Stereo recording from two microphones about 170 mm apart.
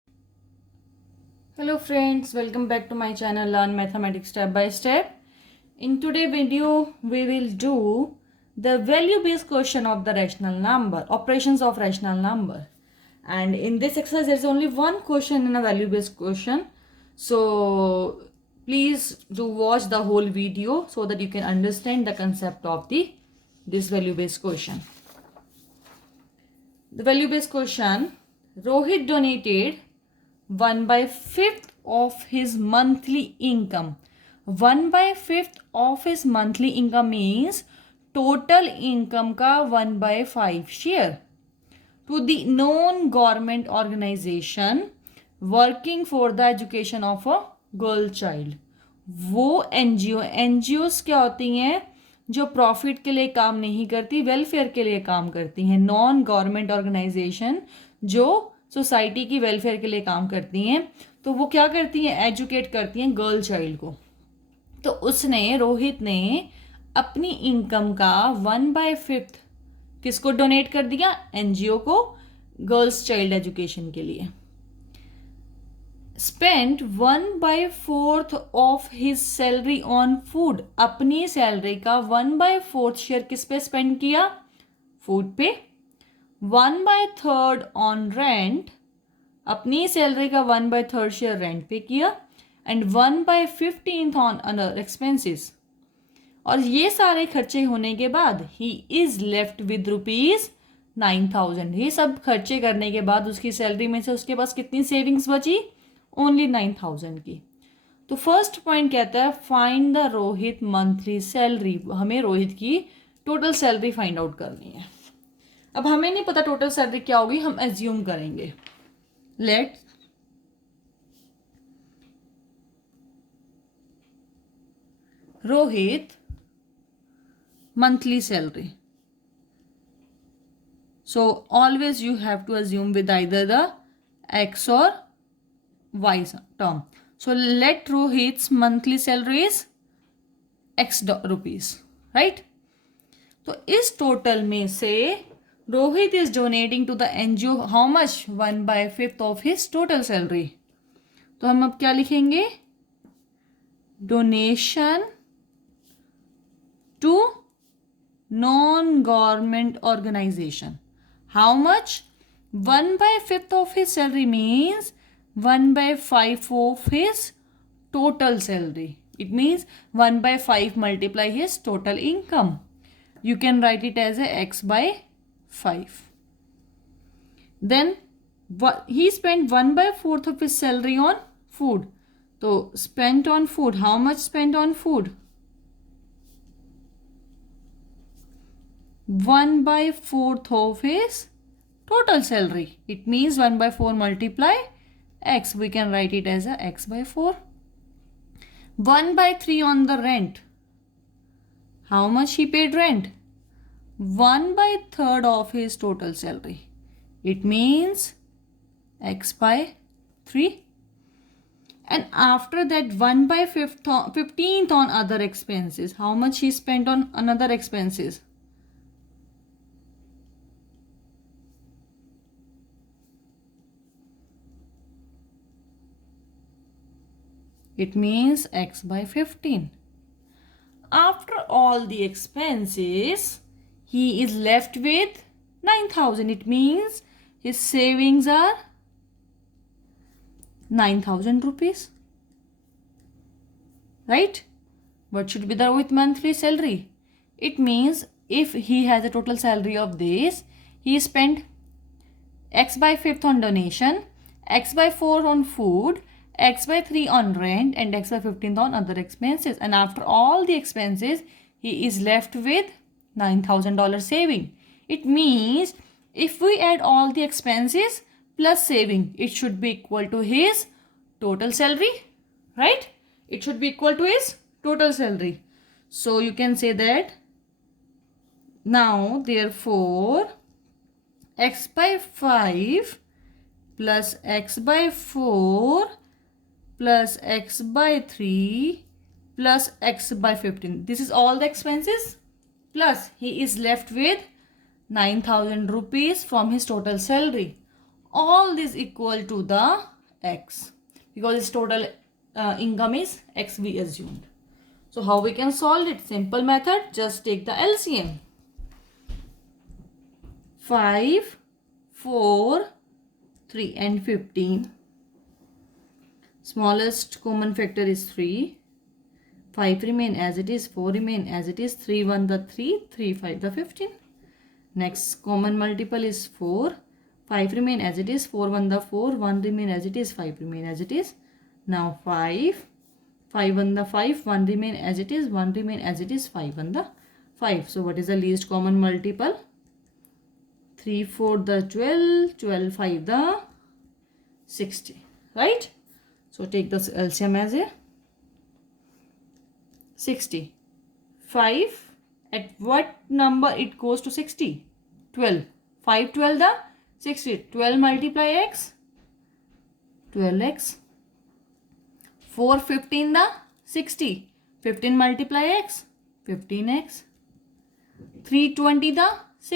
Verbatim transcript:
Hello friends, welcome back to my channel Learn Mathematics Step by Step. In today's video we will do the value based question of the rational number, operations of rational number. And in this exercise there is only one question in a value based question. So please do watch the whole video so that you can understand the concept of the this value based question. The value based question: Rohit donated one by fifth of his monthly income. one by fifth of his monthly income means total income ka one by five share to the non-government organization working for the education of a girl child. वो NGO NGOs क्या होती हैं जो profit के लिए काम नहीं करती, वेलफेयर के लिए काम करती हैं. नॉन गवर्नमेंट ऑर्गेनाइजेशन जो सोसाइटी की वेलफेयर के लिए काम करती हैं, तो वो क्या करती हैं, एजुकेट करती हैं गर्ल चाइल्ड को. तो उसने रोहित ने अपनी इनकम का वन बाय फिफ्थ किसको डोनेट कर दिया, एनजीओ को, गर्ल्स चाइल्ड एजुकेशन के लिए. Spent one by fourth of his salary on food. अपनी सैलरी का वन बाय फोर्थ शेयर किस पे स्पेंड किया, फूड पे. One by third on rent. अपनी सैलरी का one by third share rent पे किया. And one by fifteenth on other expenses. और ये सारे खर्चे होने के बाद he is left with rupees nine thousand. ये सब खर्चे करने के बाद उसकी सैलरी में से उसके पास कितनी सेविंग्स बची, ओनली नाइन थाउजेंड की. तो फर्स्ट पॉइंट कहता है find the Rohit monthly salary. हमें रोहित की टोटल सैलरी फाइंड आउट करनी है. अब हमें नहीं पता टोटल सैलरी क्या होगी, हम एज्यूम करेंगे. Late Rohit monthly salary. So always you have to assume with either the x or y term. So let Rohit's monthly salary is x rupees, right? तो इस टोटल में से Rohit is donating to the NGO how much, one by fifth of his total salary. तो हम अब क्या लिखेंगे, donation to non-government organization. How much? one by fifth of his salary means one by five of his total salary. It means one by five multiply his total income. You can write it as a x by five. Then he spent one by fourth of his salary on food. So spent on food. How much spent on food? one by fourth of his total salary. It means one by four multiply x. We can write it as a x by four. one by three on the rent. How much he paid rent? one by third of his total salary. It means x by three. And after that, one by fifteenth on other expenses. How much he spent on another expenses? It means x by fifteen. After all the expenses, he is left with nine thousand. It means his savings are nine thousand rupees. Right? What should be the with monthly salary? It means if he has a total salary of this, he spent x by fifth on donation, x by four on food, x by three on rent, and x by fifteen on other expenses. And after all the expenses, he is left with nine thousand dollars saving. It means if we add all the expenses plus saving, it should be equal to his total salary, right? It should be equal to his total salary. So you can say that now therefore x by five plus x by four plus x by three plus x by fifteen. This is all the expenses plus he is left with nine thousand rupees from his total salary. All this equal to the x because his total uh, income is x we assumed. So how we can solve it? Simple method. Just take the L C M. five, four, three and fifteen. Smallest common factor is three. five remain as it is, four remain as it is, three one the three, three five the fifteen. Next common multiple is four. five remain as it is, four one the four, one remain as it is, five remain as it is. Now five, five one the five, one remain as it is, one remain as it is, five one the five. So what is the least common multiple? three four the twelve, twelve five the sixty, right? So take this L C M as a sixty. five, at what number it goes to sixty? twelve. five twelve the sixty. twelve multiply x, twelve x. four fifteen the sixty. fifteen multiply x, fifteen x. three twenty the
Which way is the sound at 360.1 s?
50° left (ahead or behind).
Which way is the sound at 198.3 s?
60° left (ahead or behind).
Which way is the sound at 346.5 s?
35° left (ahead or behind).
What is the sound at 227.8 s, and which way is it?
A woman's voice, 60° left (ahead or behind).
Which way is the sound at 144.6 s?
25° left (ahead or behind).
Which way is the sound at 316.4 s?
60° left (ahead or behind).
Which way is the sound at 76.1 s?
40° left (ahead or behind).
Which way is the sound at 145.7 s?
35° left (ahead or behind).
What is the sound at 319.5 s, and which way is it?
Speech, 60° left (ahead or behind).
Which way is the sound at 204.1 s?
60° left (ahead or behind).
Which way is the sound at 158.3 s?
65° left (ahead or behind).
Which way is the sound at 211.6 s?
60° left (ahead or behind).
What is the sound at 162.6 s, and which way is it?
A woman's voice, 65° left (ahead or behind).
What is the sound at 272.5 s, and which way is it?
Speech, 35° left (ahead or behind).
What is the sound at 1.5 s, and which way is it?
Speech, 25° left (ahead or behind).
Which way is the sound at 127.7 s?
60° left (ahead or behind).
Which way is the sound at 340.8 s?
55° left (ahead or behind).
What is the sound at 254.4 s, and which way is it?
Speech, 50° left (ahead or behind).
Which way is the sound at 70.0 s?
35° left (ahead or behind).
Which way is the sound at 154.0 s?
65° left (ahead or behind).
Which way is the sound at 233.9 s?
45° left (ahead or behind).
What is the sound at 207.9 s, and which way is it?
A woman's voice, 55° left (ahead or behind).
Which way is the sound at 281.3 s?
55° left (ahead or behind).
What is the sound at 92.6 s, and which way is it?
A woman's voice, 35° left (ahead or behind).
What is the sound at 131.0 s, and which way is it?
A woman's voice, 65° left (ahead or behind).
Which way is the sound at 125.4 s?
55° left (ahead or behind).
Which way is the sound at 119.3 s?
65° left (ahead or behind).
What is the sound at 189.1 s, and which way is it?
A woman's voice, 60° left (ahead or behind).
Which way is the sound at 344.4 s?
50° left (ahead or behind).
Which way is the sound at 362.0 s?
50° left (ahead or behind).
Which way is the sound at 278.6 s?
55° left (ahead or behind).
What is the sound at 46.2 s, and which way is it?
A woman's voice, 40° left (ahead or behind).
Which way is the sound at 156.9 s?
65° left (ahead or behind).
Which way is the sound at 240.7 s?
50° left (ahead or behind).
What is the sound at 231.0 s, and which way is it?
Speech, 50° left (ahead or behind).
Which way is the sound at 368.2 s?
45° left (ahead or behind).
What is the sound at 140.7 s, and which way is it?
A woman's voice, 65° left (ahead or behind).